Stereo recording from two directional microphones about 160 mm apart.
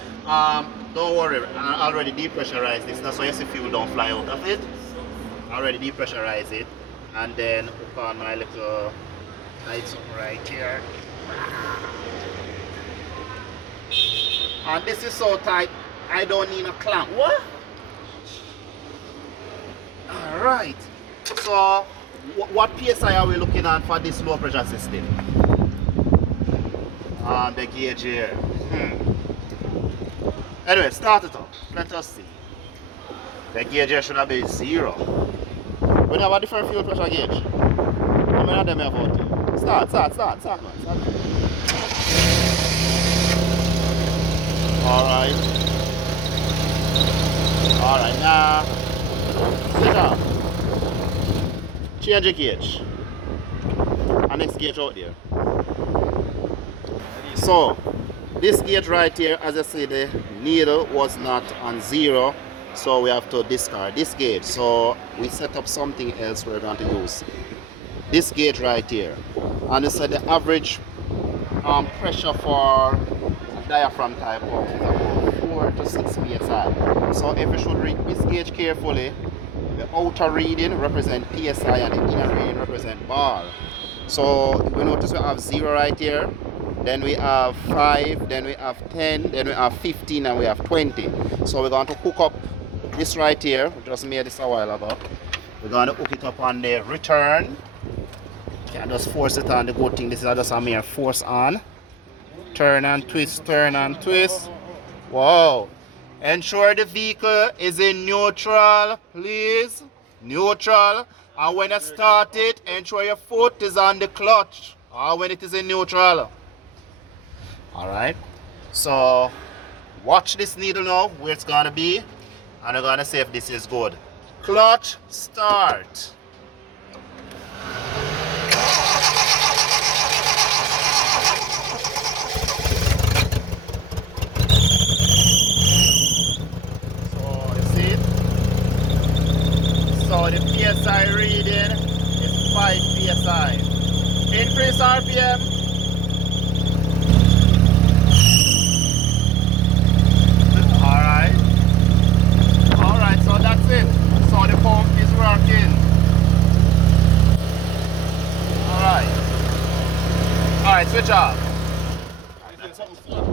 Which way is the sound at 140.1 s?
25° left (ahead or behind).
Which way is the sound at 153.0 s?
15° left (ahead or behind).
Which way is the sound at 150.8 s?
20° left (ahead or behind).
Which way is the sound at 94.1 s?
5° left (ahead or behind).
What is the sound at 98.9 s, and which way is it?
A man's voice, 60° left (ahead or behind).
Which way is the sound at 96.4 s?
30° left (ahead or behind).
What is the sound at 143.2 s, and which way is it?
Speech, 25° left (ahead or behind).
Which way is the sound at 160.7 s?
15° left (ahead or behind).